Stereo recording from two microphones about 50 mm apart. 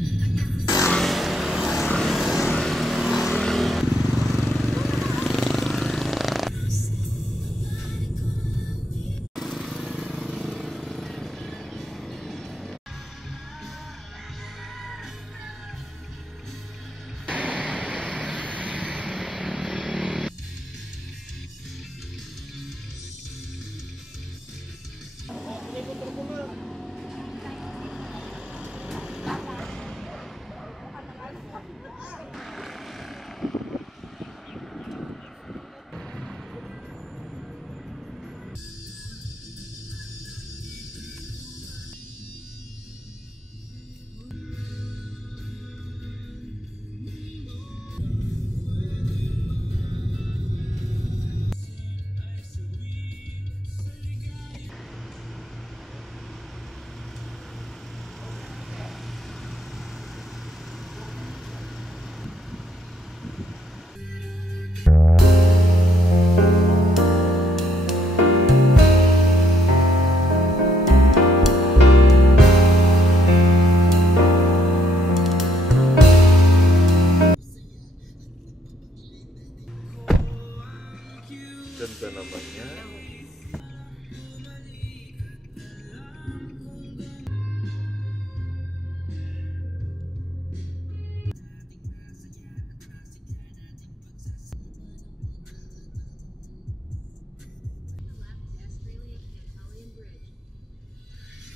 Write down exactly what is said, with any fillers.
Dan tanamannya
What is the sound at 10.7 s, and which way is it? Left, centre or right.
Music, centre.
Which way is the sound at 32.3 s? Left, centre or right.
Centre.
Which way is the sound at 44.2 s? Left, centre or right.
Centre.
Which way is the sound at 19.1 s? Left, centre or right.
Centre.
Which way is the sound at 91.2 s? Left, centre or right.
Centre.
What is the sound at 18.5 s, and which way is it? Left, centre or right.
Vehicle, right.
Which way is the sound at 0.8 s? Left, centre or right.
Centre.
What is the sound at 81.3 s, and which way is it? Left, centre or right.
Music, centre.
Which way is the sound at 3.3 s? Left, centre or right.
Centre.